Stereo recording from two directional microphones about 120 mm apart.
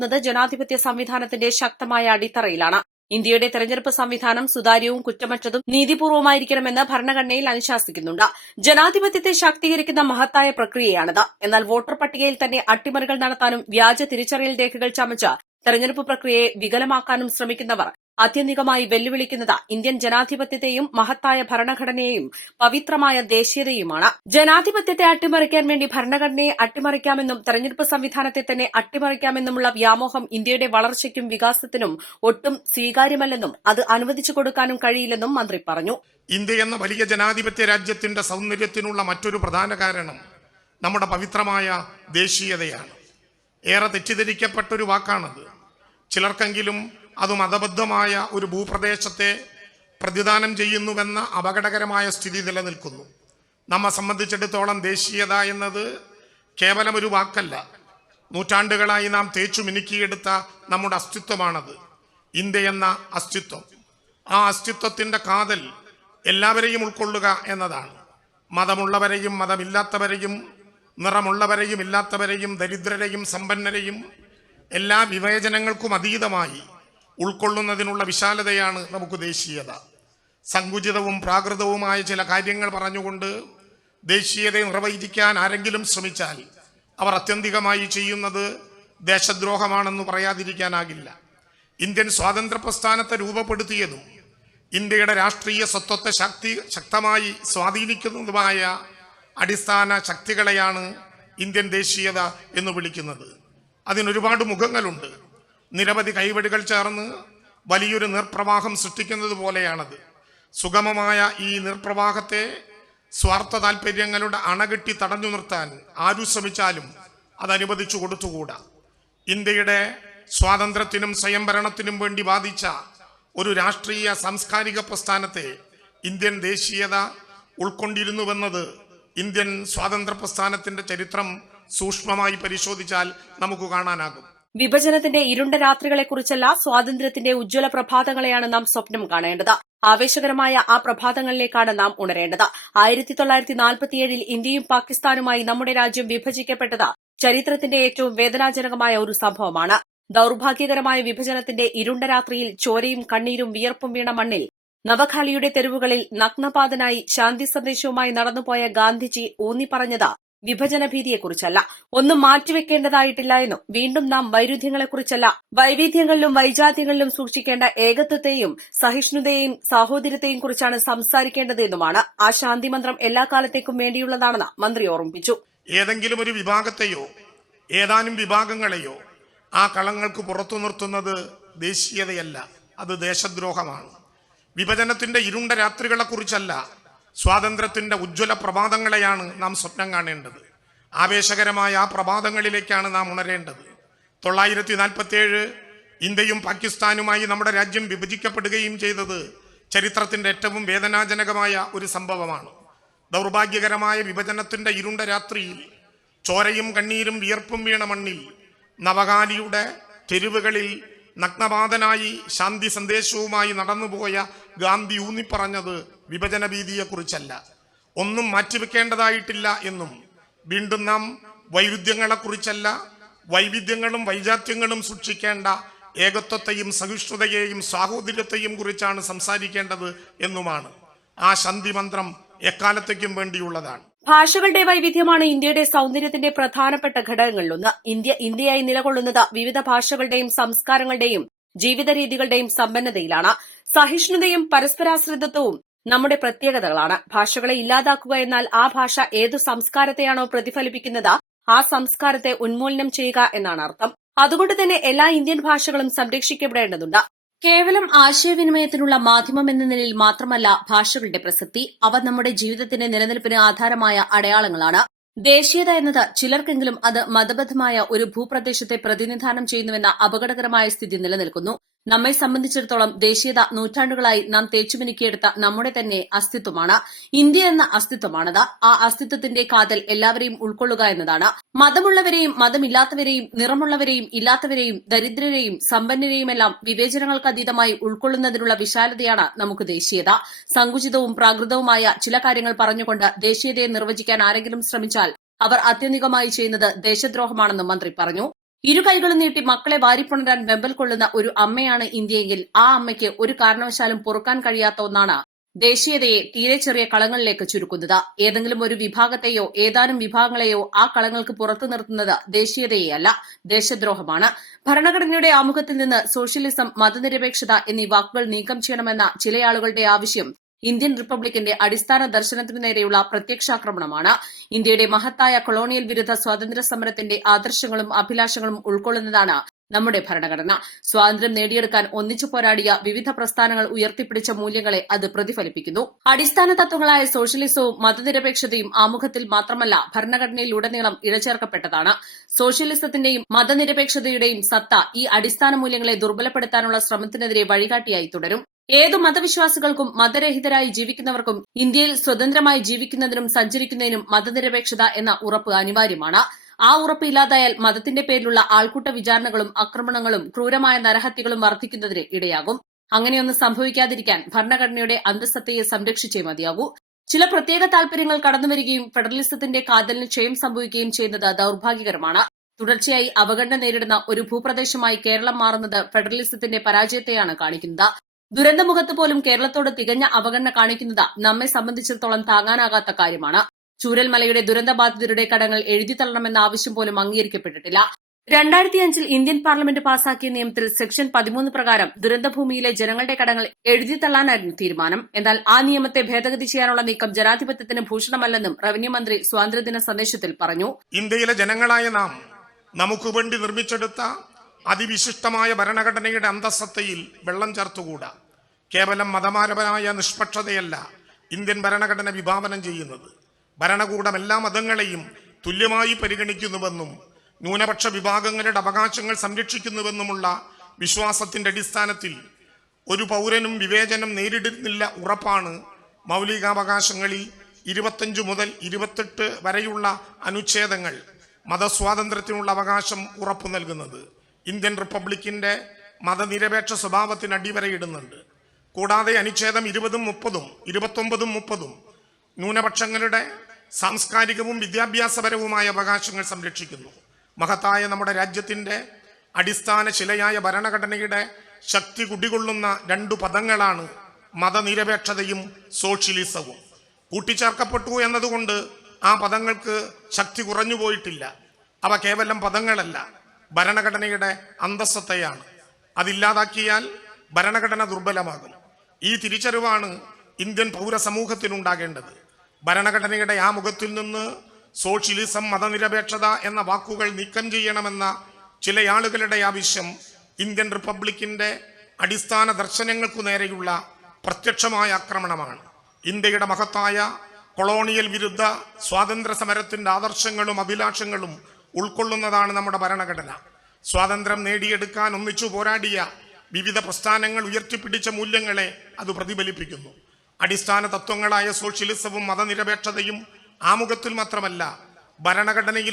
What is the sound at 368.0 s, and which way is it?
Speech, 30° right (ahead or behind).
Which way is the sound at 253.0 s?
15° right (ahead or behind).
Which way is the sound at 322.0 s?
30° right (ahead or behind).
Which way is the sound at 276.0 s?
35° right (ahead or behind).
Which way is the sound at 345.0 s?
40° right (ahead or behind).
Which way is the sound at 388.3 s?
20° right (ahead or behind).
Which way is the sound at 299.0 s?
35° right (ahead or behind).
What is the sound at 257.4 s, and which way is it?
Speech, 40° right (ahead or behind).